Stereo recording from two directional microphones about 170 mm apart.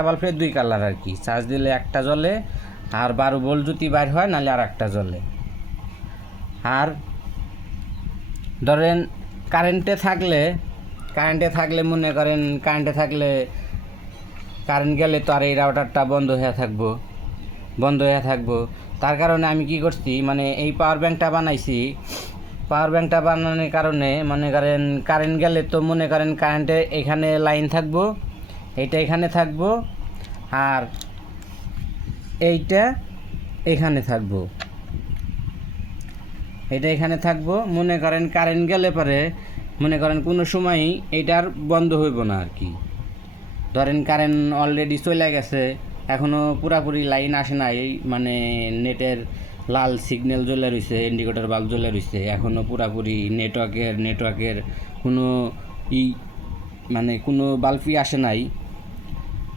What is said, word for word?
বাল্বের দুই কালার আর কি, চার্জ দিলে একটা জ্বলে আর বারো ভোল্ট যদি বাইর হয় নাহলে আর একটা জ্বলে। আর ধরেন কারেন্টে থাকলে কারেন্টে থাকলে মনে করেন কারেন্টে থাকলে কারেন্ট গেলে তো আর এই রাউটারটা বন্ধ হয়ে থাকবো বন্ধ হয়ে থাকবো তার কারণে আমি কি করছি, মানে এই পাওয়ার ব্যাংকটা বানাইছি। পাওয়ার ব্যাংকটা বানানোর কারণে মনে করেন কারেন্ট গেলে তো মনে করেন কারেন্টে এখানে লাইন থাকবো, এইটা এখানে থাকবো আর এইটা এখানে থাকবো, এটা এখানে থাকবো। মনে করেন কারেন্ট গেলে পরে মনে করেন কোনো সময়ই এইটার বন্ধ হইব না আর কি। ধরেন কারেন্ট অলরেডি চলে গেছে, এখনও পুরাপুরি লাইন আসে নাই, মানে নেটের লাল সিগন্যাল জ্বলে রয়েছে, ইন্ডিকেটর বাল্ব জ্বলে রয়েছে, এখনও পুরাপুরি নেটওয়ার্কের নেটওয়ার্কের কোনো ই মানে কোনো বাল্বই আসে নাই।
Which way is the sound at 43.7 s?
15° right (ahead or behind).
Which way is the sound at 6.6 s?
15° right (ahead or behind).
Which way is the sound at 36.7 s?
15° right (ahead or behind).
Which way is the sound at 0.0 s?
15° right (ahead or behind).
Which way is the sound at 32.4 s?
20° right (ahead or behind).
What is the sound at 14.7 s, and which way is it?
Speech, 20° right (ahead or behind).